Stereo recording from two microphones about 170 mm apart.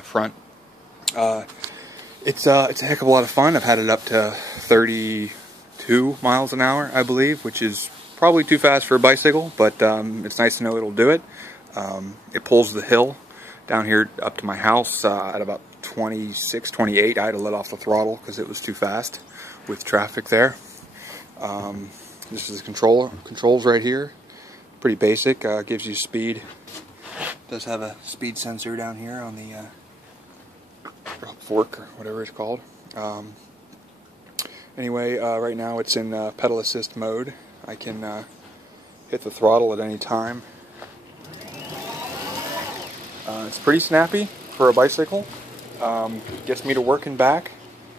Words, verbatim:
front. Uh, it's uh, it's a heck of a lot of fun. I've had it up to thirty-two miles an hour, I believe, which is probably too fast for a bicycle, but um, it's nice to know it'll do it. Um, it pulls the hill down here up to my house uh, at about twenty-six, twenty-eight. I had to let off the throttle because it was too fast with traffic there. Um, this is the controller, controls right here. Pretty basic, uh, gives you speed. Does have a speed sensor down here on the uh, fork or whatever it's called. Um, anyway, uh, right now it's in uh, pedal assist mode. I can uh, hit the throttle at any time. Uh, it's pretty snappy for a bicycle. Um, gets me to work and back.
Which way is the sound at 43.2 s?
10° right (ahead or behind).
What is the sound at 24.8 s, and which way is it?
Speech, 15° right (ahead or behind).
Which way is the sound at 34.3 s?
20° right (ahead or behind).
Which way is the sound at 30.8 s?
20° right (ahead or behind).